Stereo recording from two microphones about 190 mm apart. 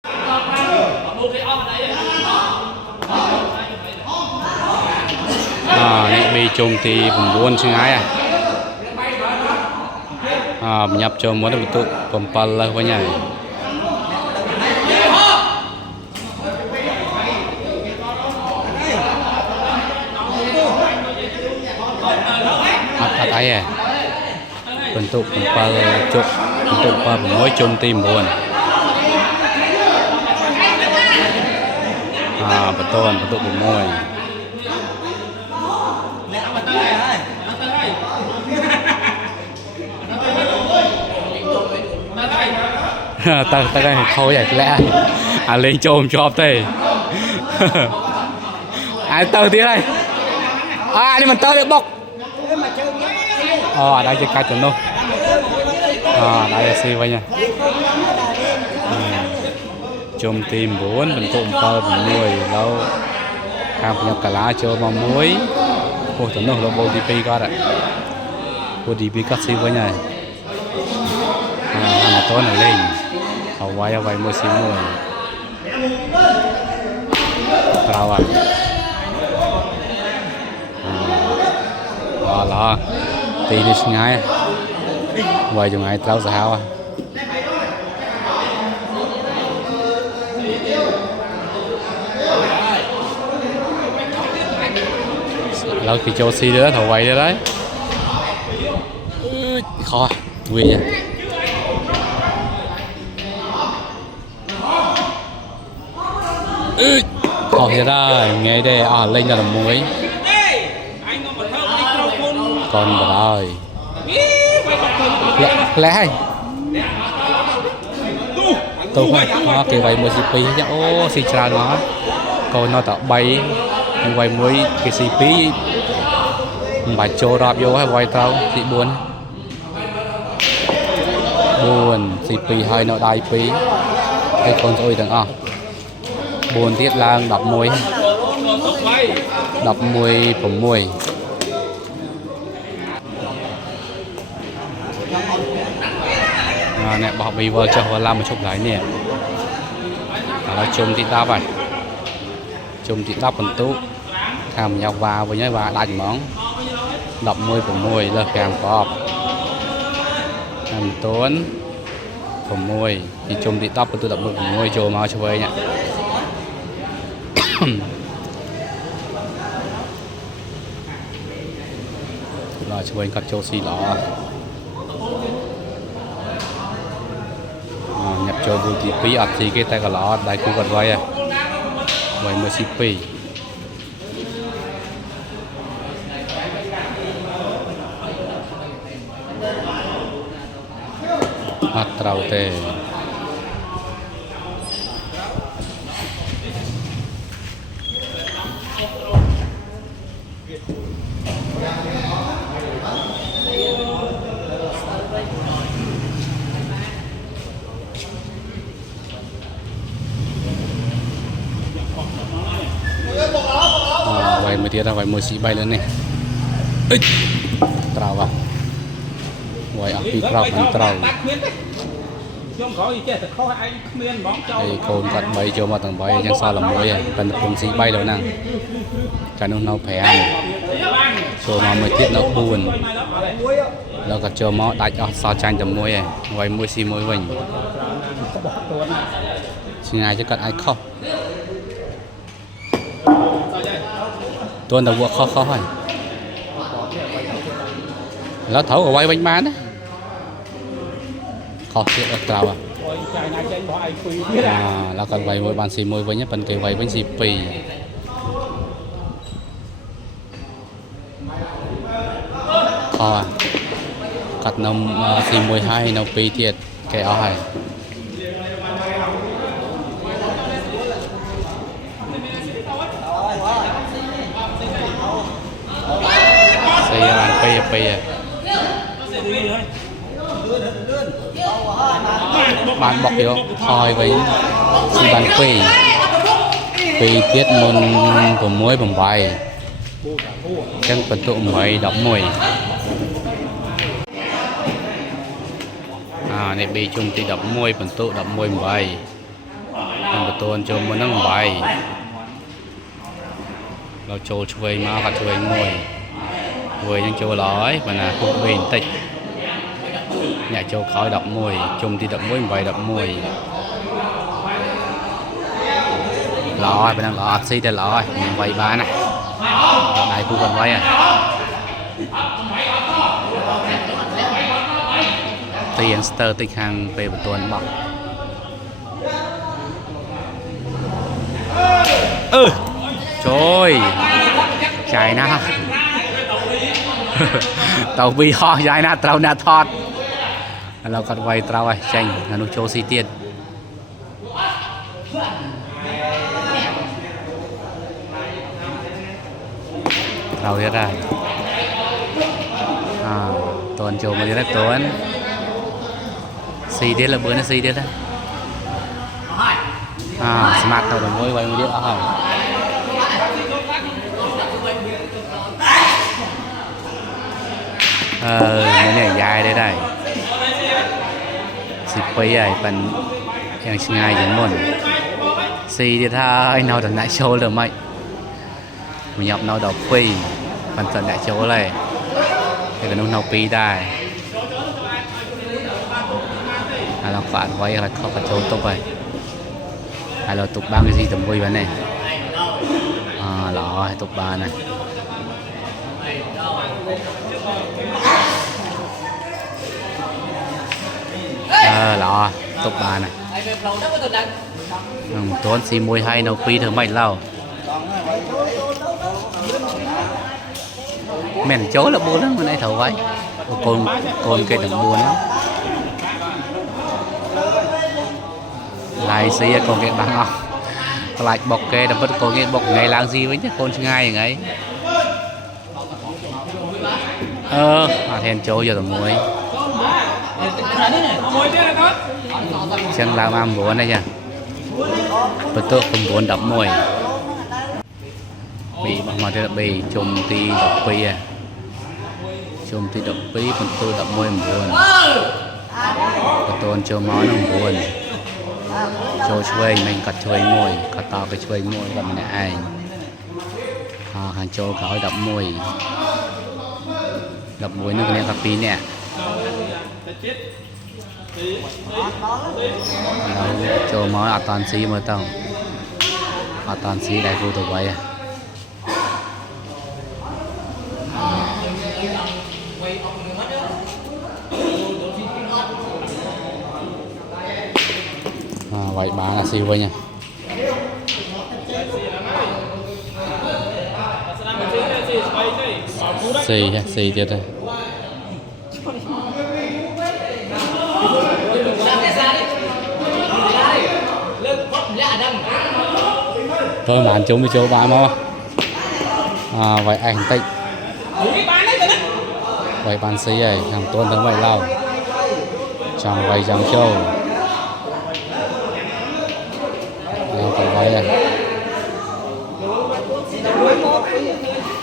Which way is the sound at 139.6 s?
15° right (ahead or behind).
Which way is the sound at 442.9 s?
10° right (ahead or behind).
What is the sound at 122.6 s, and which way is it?
A man's voice, 15° right (ahead or behind).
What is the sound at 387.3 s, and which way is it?
Speech, 10° right (ahead or behind).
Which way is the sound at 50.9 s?
15° right (ahead or behind).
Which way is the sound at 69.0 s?
20° right (ahead or behind).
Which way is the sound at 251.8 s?
25° right (ahead or behind).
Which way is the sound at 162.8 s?
15° right (ahead or behind).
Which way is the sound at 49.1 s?
15° right (ahead or behind).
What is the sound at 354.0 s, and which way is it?
Speech, 10° right (ahead or behind).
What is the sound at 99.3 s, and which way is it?
Speech, 25° right (ahead or behind).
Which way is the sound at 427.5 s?
10° right (ahead or behind).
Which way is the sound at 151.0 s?
5° right (ahead or behind).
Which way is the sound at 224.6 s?
20° right (ahead or behind).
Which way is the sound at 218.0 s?
25° right (ahead or behind).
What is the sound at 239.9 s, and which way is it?
Speech, 25° right (ahead or behind).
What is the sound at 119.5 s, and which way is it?
A man's voice, 25° right (ahead or behind).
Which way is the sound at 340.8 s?
10° right (ahead or behind).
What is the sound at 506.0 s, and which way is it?
Speech, 20° right (ahead or behind).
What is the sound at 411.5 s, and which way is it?
Speech, 15° right (ahead or behind).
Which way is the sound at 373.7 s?
10° right (ahead or behind).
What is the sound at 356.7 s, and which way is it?
Speech, 15° right (ahead or behind).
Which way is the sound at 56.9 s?
15° right (ahead or behind).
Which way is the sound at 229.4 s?
20° right (ahead or behind).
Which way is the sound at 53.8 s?
15° right (ahead or behind).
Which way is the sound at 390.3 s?
15° right (ahead or behind).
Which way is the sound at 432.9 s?
15° right (ahead or behind).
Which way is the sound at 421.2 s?
10° right (ahead or behind).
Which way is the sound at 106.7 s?
25° right (ahead or behind).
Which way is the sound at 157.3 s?
15° right (ahead or behind).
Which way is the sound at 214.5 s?
20° right (ahead or behind).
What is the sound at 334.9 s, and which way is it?
Speech, 10° right (ahead or behind).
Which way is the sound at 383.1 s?
10° right (ahead or behind).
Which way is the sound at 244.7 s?
25° right (ahead or behind).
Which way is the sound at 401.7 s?
10° right (ahead or behind).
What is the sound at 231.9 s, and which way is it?
A man's voice, 20° right (ahead or behind).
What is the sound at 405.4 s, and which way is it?
Speech, 15° right (ahead or behind).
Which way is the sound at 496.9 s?
35° right (ahead or behind).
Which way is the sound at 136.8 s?
15° right (ahead or behind).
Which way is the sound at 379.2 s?
10° right (ahead or behind).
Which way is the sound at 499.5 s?
30° right (ahead or behind).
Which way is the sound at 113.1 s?
25° right (ahead or behind).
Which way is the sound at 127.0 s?
20° right (ahead or behind).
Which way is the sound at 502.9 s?
20° right (ahead or behind).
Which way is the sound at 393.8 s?
10° right (ahead or behind).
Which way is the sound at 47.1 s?
15° right (ahead or behind).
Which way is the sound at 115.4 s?
20° right (ahead or behind).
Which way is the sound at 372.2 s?
15° right (ahead or behind).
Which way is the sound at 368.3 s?
15° right (ahead or behind).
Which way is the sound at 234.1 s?
25° right (ahead or behind).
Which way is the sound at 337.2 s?
15° right (ahead or behind).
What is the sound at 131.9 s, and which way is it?
A man's voice, 20° right (ahead or behind).